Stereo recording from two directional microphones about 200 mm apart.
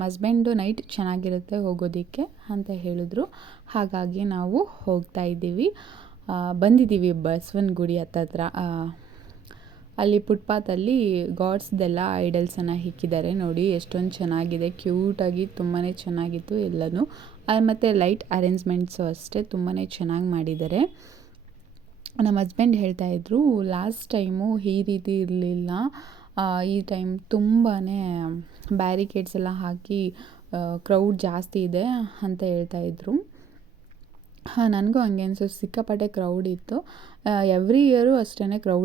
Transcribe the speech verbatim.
Husband night ಚೆನ್ನಾಗಿರುತ್ತೆ ಹೋಗೋದಕ್ಕೆ ಅಂತ ಹೇಳಿದ್ರು. ಹಾಗಾಗಿ ನಾವು ಹೋಗ್ತಾ ಇದ್ದೀವಿ, ಬಂದಿದ್ದೀವಿ ಬಸವನಗುಡಿ ಹತ್ತತ್ರ. ಅಲ್ಲಿ ಫುಟ್ಪಾತಲ್ಲಿ ಗಾಡ್ಸ್ದೆಲ್ಲ ಐಡಲ್ಸನ್ನು ಇಕ್ಕಿದ್ದಾರೆ ನೋಡಿ, ಎಷ್ಟೊಂದು ಚೆನ್ನಾಗಿದೆ, ಕ್ಯೂಟಾಗಿ ತುಂಬಾ ಚೆನ್ನಾಗಿತ್ತು ಎಲ್ಲನೂ. ಮತ್ತು ಲೈಟ್ ಅರೇಂಜ್ಮೆಂಟ್ಸು ಅಷ್ಟೇ ತುಂಬಾ ಚೆನ್ನಾಗಿ ಮಾಡಿದ್ದಾರೆ. ನಮ್ಮ ಹಸ್ಬೆಂಡ್ ಹೇಳ್ತಾಯಿದ್ರು ಲಾಸ್ಟ್ ಟೈಮು ಈ ರೀತಿ ಇರಲಿಲ್ಲ, ಈ ಟೈಮ್ ತುಂಬಾ ಬ್ಯಾರಿಕೇಡ್ಸ್ ಎಲ್ಲ ಹಾಕಿ ಕ್ರೌಡ್ ಜಾಸ್ತಿ ಇದೆ ಅಂತ ಹೇಳ್ತಾಯಿದ್ರು. ಹಾಂ, ನನಗೂ ಹಂಗೆ ಅನಿಸು, ಸಿಕ್ಕಾಪಟ್ಟೆ ಕ್ರೌಡ್ ಇತ್ತು. ಎವ್ರಿ ಇಯರು ಅಷ್ಟೇ ಕ್ರೌಡ್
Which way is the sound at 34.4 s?
25° right (ahead or behind).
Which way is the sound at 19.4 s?
30° right (ahead or behind).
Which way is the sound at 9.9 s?
25° right (ahead or behind).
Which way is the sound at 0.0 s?
30° right (ahead or behind).